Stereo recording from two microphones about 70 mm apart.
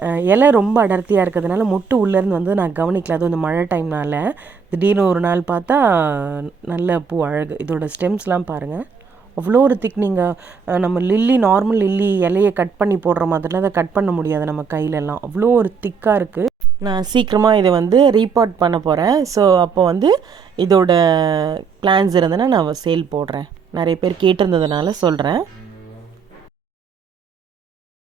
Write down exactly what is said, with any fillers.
இலை ரொம்ப அடர்த்தியாக இருக்கிறதுனால மொட்டு உள்ளேருந்து வந்து நான் கவனிக்கல. அதுவும் இந்த மழை டைம்னால் திடீர்னு ஒரு நாள் பார்த்தா நல்ல பூ அழகு. இதோட ஸ்டெம்ஸ்லாம் பாருங்கள், அவ்வளோ ஒரு திக். நீங்கள் நம்ம லில்லி நார்மல் லில்லி இலையை கட் பண்ணி போடுற மாதிரிலாம் அதை கட் பண்ண முடியாது நம்ம கையிலலாம், அவ்வளோ ஒரு திக்காக இருக்குது. நான் சீக்கிரமாக இதை வந்து ரீபாட் பண்ண போகிறேன். ஸோ அப்போ வந்து இதோட பிளான்ஸ் இருந்ததுன்னா நான் சேல் போடுறேன். நிறைய பேர் கேட்டிருந்ததுனால சொல்கிறேன்.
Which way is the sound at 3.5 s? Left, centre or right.
Right.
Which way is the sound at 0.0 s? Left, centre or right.
Right.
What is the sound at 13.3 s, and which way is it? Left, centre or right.
Speech, right.